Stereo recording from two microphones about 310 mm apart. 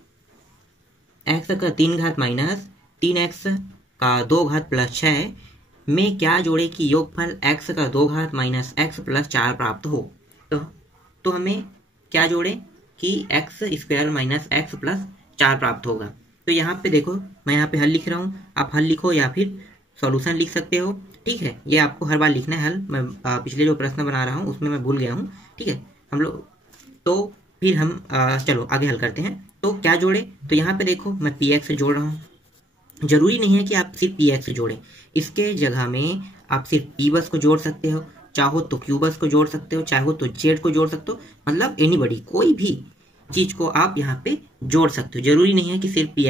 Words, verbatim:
X का तीन घात माइनस तीन एक्स का दो घात प्लस छः में क्या जोड़े कि योगफल एक्स का दो घात माइनस एक्स प्लस चार प्राप्त हो। तो तो हमें क्या जोड़े कि x square minus x plus चार प्राप्त होगा। तो यहाँ पे देखो मैं यहाँ पे हल लिख रहा हूँ, आप हल लिखो या फिर सॉल्यूशन लिख सकते हो, ठीक है। ये आपको हर बार लिखना है हल, मैं पिछले जो प्रश्न बना रहा हूँ उसमें मैं भूल गया हूँ, ठीक है। हम लोग तो फिर हम आ, चलो आगे हल करते हैं। तो क्या जोड़े, तो यहाँ पे देखो मैं पी एक्स जोड़ रहा हूँ। जरूरी नहीं है कि आप सिर्फ पी एक्स जोड़े, इसके जगह में आप सिर्फ पी बस को जोड़ सकते हो, चाहो तो क्यू बस को जोड़ सकते हो, चाहो तो जेड को जोड़ सकते हो, मतलब एनीबॉडी कोई भी चीज को आप यहाँ पे जोड़ सकते हो। जरूरी नहीं है कि सिर्फ पी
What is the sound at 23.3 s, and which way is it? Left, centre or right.
Speech, right.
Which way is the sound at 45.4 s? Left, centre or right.
Right.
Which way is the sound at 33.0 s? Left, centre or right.
Right.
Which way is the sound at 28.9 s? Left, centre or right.
Right.